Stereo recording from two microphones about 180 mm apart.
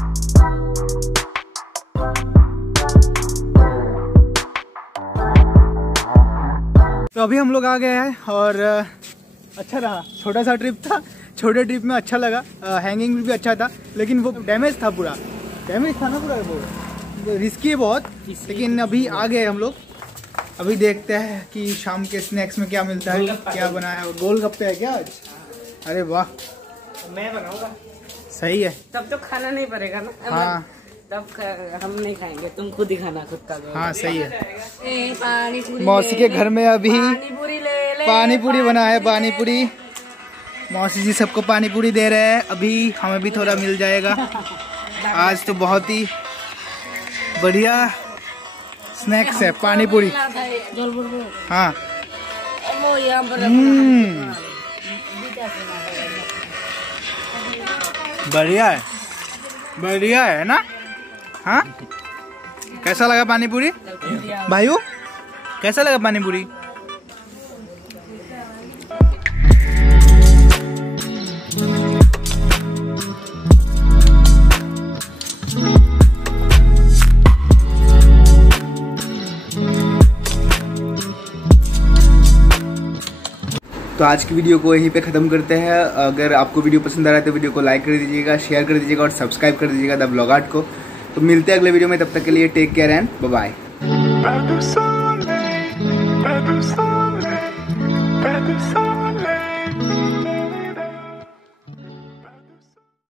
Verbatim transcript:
तो अभी हम लोग आ गए हैं और अच्छा रहा, छोटा सा ट्रिप था, छोटे ट्रिप में अच्छा लगा, हैंगिंग भी अच्छा था, लेकिन वो डैमेज था, पूरा डैमेज था ना पूरा, वो रिस्की है बहुत। लेकिन अभी आ गए हम लोग, अभी देखते हैं कि शाम के स्नैक्स में क्या मिलता है, क्या बनाया है। गोलगप्पे है क्या आज? अरे वाह, मैं बनाऊंगा। सही है, तब तो खाना नहीं पड़ेगा ना। हाँ, तब हम नहीं खाएंगे, तुम खुद ही खाना खुद का। हाँ सही है। पानी पूरी मौसी के घर में अभी पानी पूरी बना है, पानी पूरी। मौसी जी सबको पानी पूरी दे रहे हैं, अभी हमें भी थोड़ा मिल जाएगा। आज तो बहुत ही बढ़िया स्नैक्स है पानी पूरी। हाँ बढ़िया है, बढ़िया है ना। हाँ कैसा लगा पानी पूरी भाइयों, कैसा लगा पानी पूरी? तो आज की वीडियो को यहीं पे ख़त्म करते हैं। अगर आपको वीडियो पसंद आ रहा है तो वीडियो को लाइक कर दीजिएगा, शेयर कर दीजिएगा और सब्सक्राइब कर दीजिएगा द ब्लॉग आर्ट को। तो मिलते हैं अगले वीडियो में, तब तक के लिए take care and bye bye.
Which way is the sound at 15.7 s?
20° left (ahead or behind).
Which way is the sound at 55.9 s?
20° right (ahead or behind).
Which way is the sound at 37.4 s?
15° left (ahead or behind).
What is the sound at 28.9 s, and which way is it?
Speech, 15° right (ahead or behind).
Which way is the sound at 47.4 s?
5° left (ahead or behind).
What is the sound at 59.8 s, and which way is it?
Speech, 5° right (ahead or behind).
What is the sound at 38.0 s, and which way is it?
Speech, 5° right (ahead or behind).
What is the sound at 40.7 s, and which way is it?
Speech, 10° left (ahead or behind).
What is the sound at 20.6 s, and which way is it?
Speech, centre (ahead or behind).